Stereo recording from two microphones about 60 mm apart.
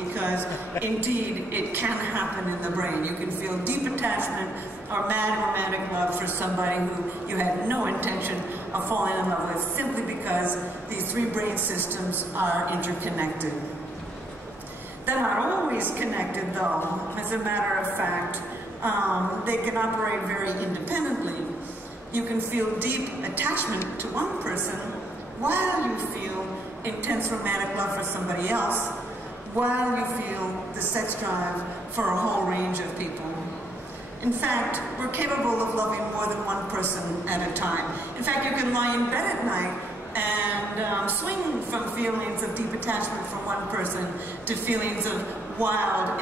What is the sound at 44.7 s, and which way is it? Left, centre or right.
A woman's voice, right.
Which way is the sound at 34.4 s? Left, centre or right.
Right.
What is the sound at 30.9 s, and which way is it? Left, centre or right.
A woman's voice, right.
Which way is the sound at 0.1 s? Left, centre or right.
Right.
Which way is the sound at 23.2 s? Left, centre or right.
Right.